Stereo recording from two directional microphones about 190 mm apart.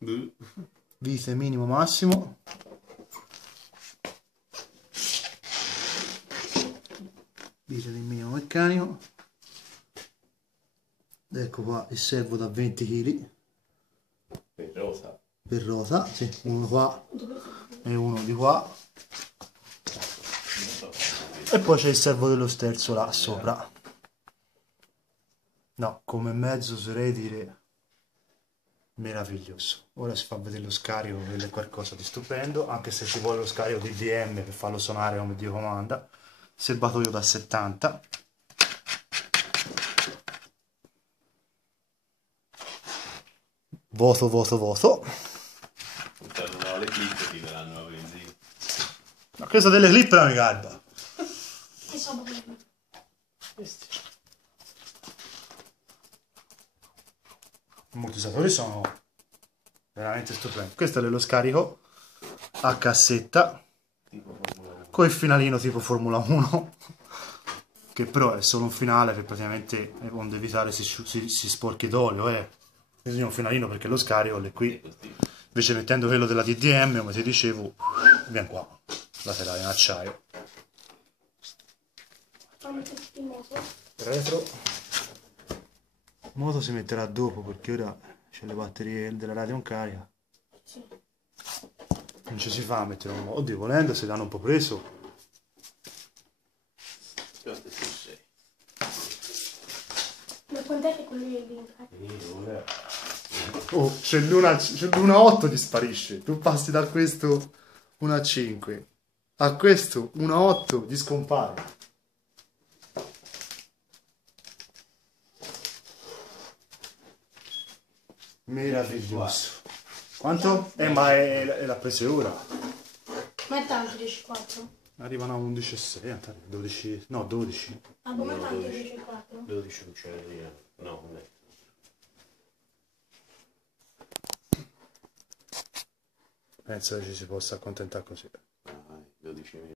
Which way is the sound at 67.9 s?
25° right (ahead or behind).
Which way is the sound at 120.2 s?
10° right (ahead or behind).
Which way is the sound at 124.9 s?
5° right (ahead or behind).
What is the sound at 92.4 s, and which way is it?
A man's voice, 30° right (ahead or behind).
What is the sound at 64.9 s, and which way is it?
Speech, centre (ahead or behind).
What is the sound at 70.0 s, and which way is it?
A man's voice, 25° right (ahead or behind).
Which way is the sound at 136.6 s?
25° left (ahead or behind).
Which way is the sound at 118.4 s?
10° right (ahead or behind).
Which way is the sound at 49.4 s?
25° right (ahead or behind).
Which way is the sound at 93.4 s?
20° right (ahead or behind).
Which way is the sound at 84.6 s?
35° left (ahead or behind).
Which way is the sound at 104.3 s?
5° right (ahead or behind).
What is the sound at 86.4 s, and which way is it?
Speech, 10° right (ahead or behind).